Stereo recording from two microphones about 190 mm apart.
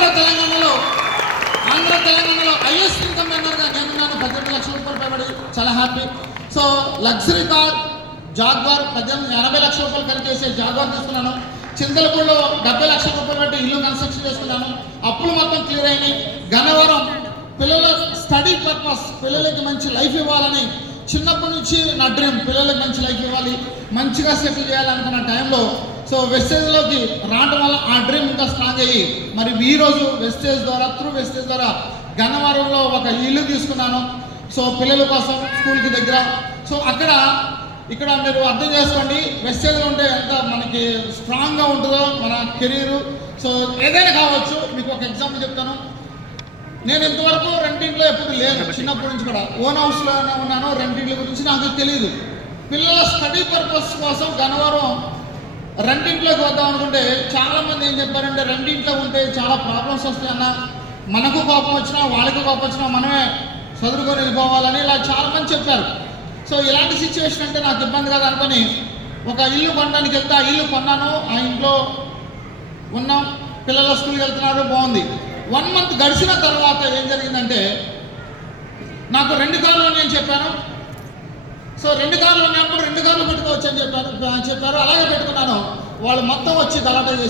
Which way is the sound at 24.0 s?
60° left (ahead or behind).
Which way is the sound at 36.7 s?
60° left (ahead or behind).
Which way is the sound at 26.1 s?
55° left (ahead or behind).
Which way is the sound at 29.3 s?
60° left (ahead or behind).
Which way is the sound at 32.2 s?
60° left (ahead or behind).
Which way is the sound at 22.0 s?
35° left (ahead or behind).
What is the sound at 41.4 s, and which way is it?
A man's voice, 65° left (ahead or behind).